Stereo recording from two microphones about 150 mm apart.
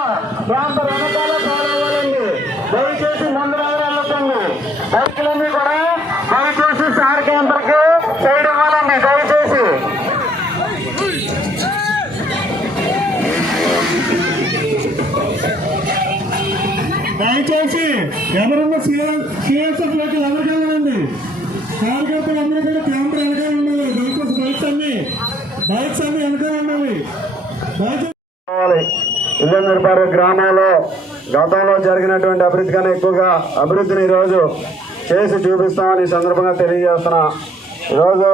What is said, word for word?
Camper వెనకాల follow అవ్వాలండి. దయచేసి ముందు రావాలండి. బైకులన్నీ కూడా దయచేసి స్టార్ క్యాంపర్ కి సైడ్ ఇవ్వాలండి. దయచేసి దయచేసి ఎవరన్నా సిఎస్ఎఫ్ లోకి ఎవరికి వెళ్ళండి. స్టార్ క్యాంపర్ అందరూ కూడా క్యాంపర్ వెనకాల ఉండాలి. దయచేసి బైక్స్ అన్ని బైక్స్ అన్ని వెనకాల ఉండాలి. ఇల్లందరిపాడు గ్రామంలో గతంలో జరిగినటువంటి అభివృద్ధి కన్నా ఎక్కువగా అభివృద్ధిని ఈరోజు చేసి చూపిస్తామని ఈ సందర్భంగా తెలియజేస్తున్నా. ఈరోజు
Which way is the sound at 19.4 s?
75° right (ahead or behind).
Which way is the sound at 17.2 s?
75° right (ahead or behind).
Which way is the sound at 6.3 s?
10° right (ahead or behind).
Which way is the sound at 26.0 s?
65° right (ahead or behind).